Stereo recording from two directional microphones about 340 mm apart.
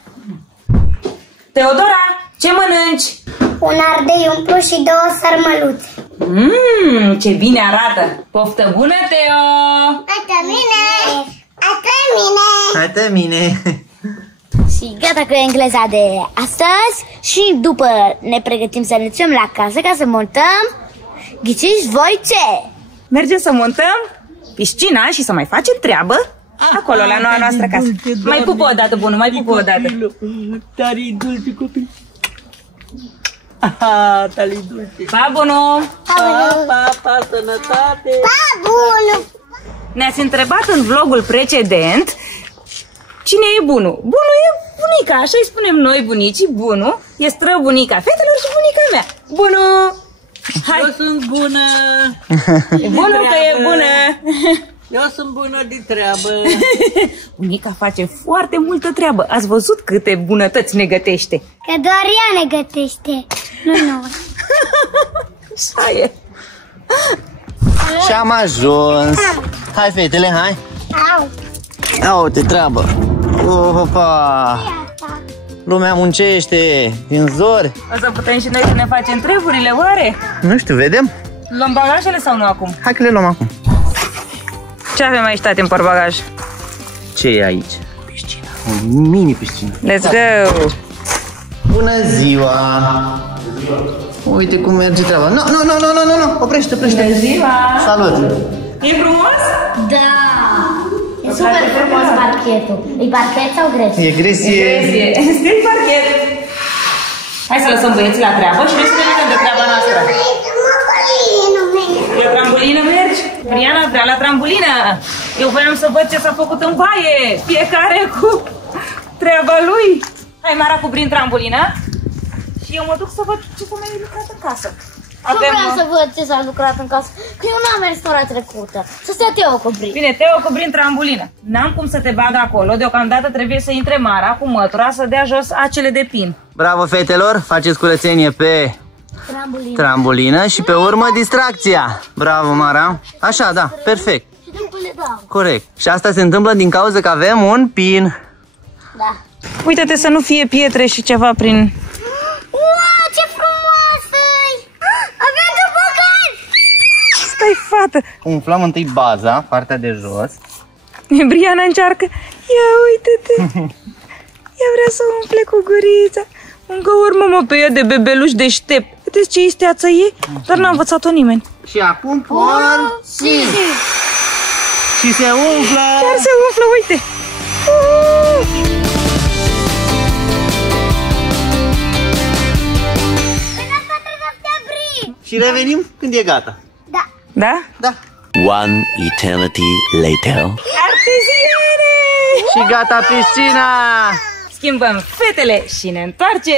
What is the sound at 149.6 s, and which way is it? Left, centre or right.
Speech, centre.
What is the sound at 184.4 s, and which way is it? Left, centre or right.
Child singing, centre.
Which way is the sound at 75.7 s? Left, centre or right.
Centre.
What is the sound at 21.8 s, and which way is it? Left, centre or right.
Speech, centre.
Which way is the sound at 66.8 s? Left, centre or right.
Centre.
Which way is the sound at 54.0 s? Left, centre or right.
Centre.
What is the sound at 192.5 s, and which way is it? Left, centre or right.
Speech, centre.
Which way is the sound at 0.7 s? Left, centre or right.
Centre.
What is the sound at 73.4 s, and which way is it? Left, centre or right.
Speech, left.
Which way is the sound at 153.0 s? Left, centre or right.
Centre.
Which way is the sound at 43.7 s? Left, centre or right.
Centre.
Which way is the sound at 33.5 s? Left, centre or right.
Centre.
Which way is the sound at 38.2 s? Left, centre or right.
Centre.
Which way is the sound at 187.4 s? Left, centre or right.
Centre.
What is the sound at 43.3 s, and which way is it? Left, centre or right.
Speech, centre.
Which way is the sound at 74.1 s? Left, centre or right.
Centre.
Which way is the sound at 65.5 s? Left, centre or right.
Centre.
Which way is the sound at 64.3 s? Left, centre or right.
Left.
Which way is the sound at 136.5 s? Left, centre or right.
Centre.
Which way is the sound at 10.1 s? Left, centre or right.
Left.